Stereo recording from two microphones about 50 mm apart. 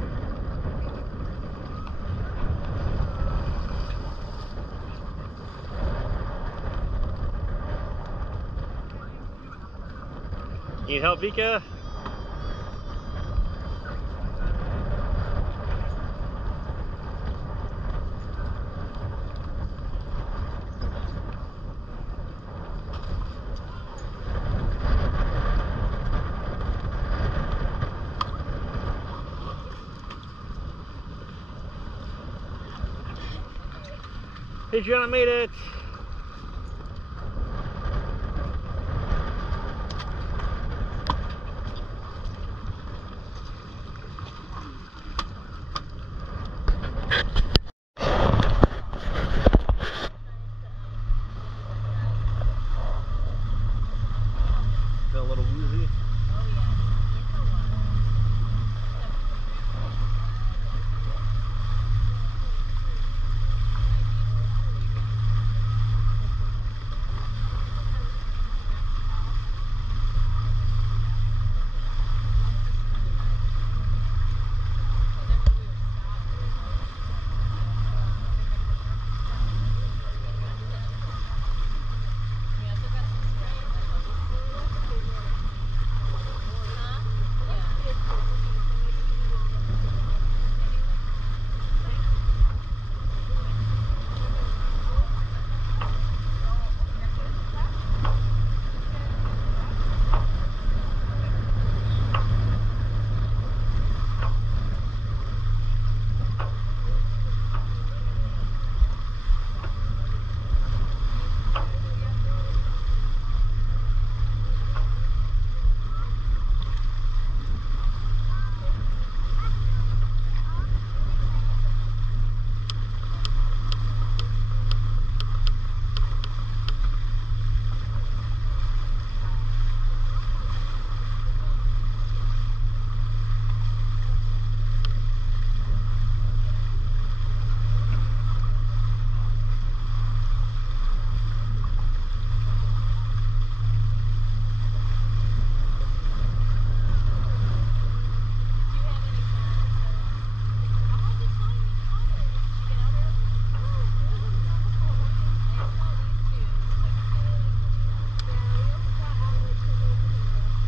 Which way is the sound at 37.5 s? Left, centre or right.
Centre.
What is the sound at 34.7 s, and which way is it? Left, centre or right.
Speech, left.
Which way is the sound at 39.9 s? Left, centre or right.
Left.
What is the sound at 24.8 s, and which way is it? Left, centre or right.
Vehicle, centre.